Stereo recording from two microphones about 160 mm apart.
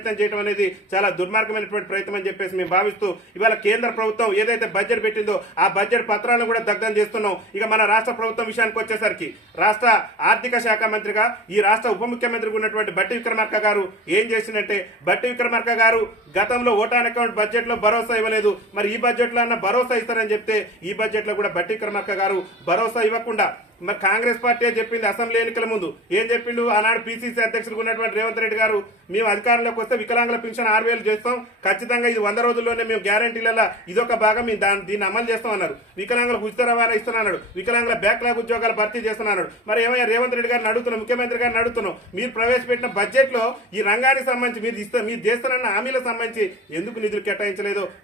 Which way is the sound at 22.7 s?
40° left (ahead or behind).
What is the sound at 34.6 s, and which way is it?
A man's voice, 45° left (ahead or behind).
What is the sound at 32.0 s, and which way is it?
A man's voice, 45° left (ahead or behind).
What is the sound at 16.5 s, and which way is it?
Speech, 40° left (ahead or behind).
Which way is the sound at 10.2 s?
15° left (ahead or behind).